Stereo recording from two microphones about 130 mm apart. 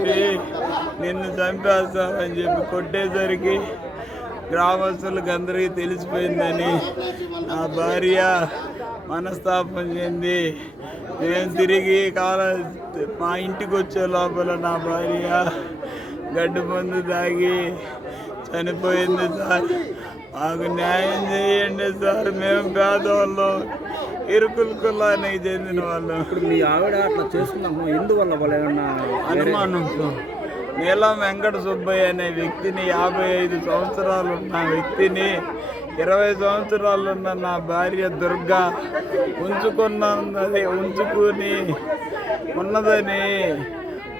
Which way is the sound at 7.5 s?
Centre (ahead or behind).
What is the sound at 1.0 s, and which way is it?
A man's voice, centre (ahead or behind).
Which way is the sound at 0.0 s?
15° left (ahead or behind).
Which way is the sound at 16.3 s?
10° right (ahead or behind).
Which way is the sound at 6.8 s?
30° left (ahead or behind).